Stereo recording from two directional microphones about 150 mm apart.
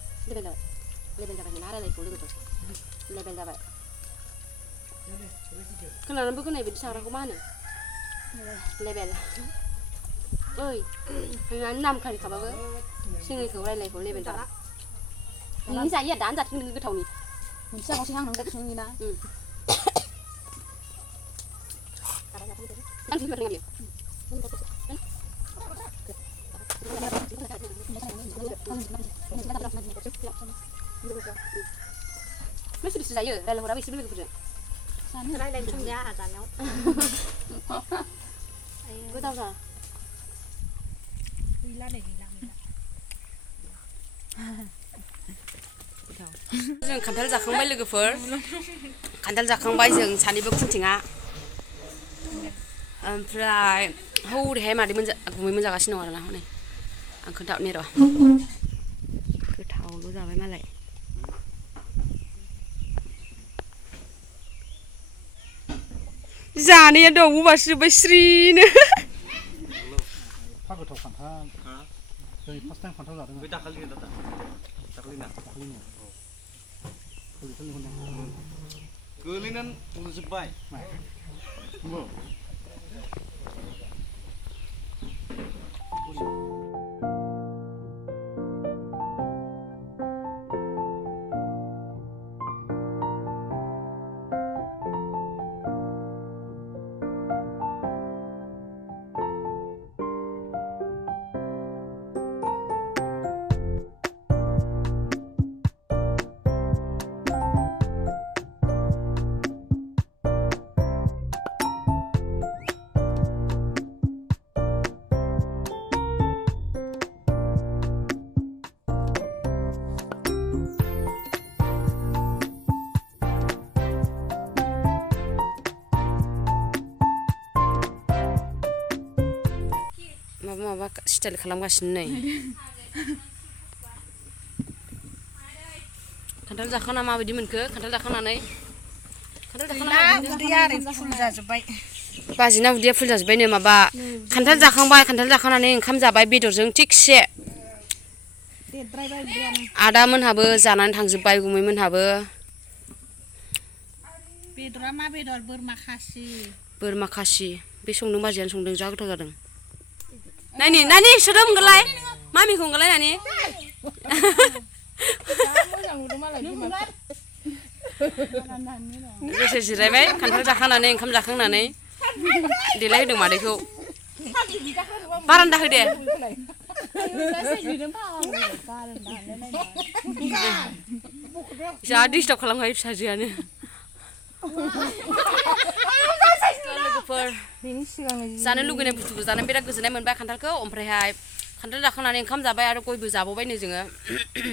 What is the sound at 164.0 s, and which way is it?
Speech, 5° left (ahead or behind).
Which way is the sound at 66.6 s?
15° right (ahead or behind).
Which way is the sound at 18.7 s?
25° left (ahead or behind).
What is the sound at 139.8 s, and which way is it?
Speech, 30° right (ahead or behind).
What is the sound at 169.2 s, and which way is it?
A woman's voice, 5° right (ahead or behind).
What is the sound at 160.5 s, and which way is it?
A woman's voice, 10° right (ahead or behind).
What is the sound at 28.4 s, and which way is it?
Snake, 25° left (ahead or behind).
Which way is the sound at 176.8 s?
15° right (ahead or behind).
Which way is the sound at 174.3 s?
25° left (ahead or behind).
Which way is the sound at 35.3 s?
5° left (ahead or behind).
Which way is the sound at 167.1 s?
30° right (ahead or behind).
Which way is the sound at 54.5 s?
5° right (ahead or behind).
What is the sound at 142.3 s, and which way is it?
Speech, 15° right (ahead or behind).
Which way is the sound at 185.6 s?
90° right.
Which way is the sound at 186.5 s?
5° right (ahead or behind).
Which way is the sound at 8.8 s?
10° right (ahead or behind).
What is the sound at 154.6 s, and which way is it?
Speech, 90° right.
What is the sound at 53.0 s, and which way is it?
Speech, 15° left (ahead or behind).